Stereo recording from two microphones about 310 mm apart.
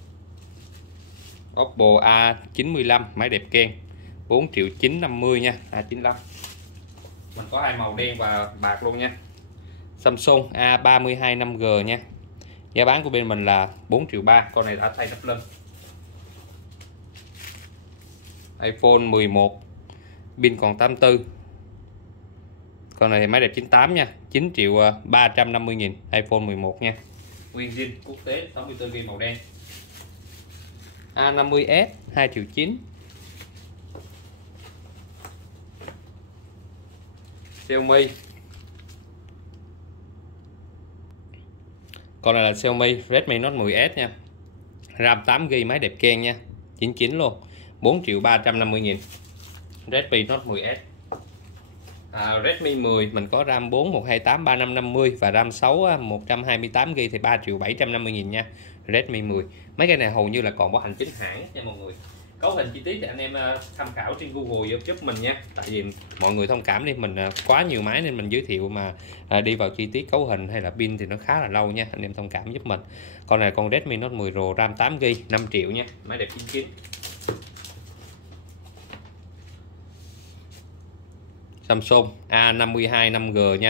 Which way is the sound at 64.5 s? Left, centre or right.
Left.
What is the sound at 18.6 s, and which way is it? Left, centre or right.
Speech, left.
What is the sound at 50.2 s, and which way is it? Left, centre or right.
Speech, left.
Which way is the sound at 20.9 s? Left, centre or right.
Left.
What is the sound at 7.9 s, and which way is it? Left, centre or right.
Speech, left.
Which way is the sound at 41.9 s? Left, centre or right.
Left.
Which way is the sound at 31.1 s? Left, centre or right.
Left.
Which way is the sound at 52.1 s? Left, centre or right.
Left.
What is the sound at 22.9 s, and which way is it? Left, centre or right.
Speech, left.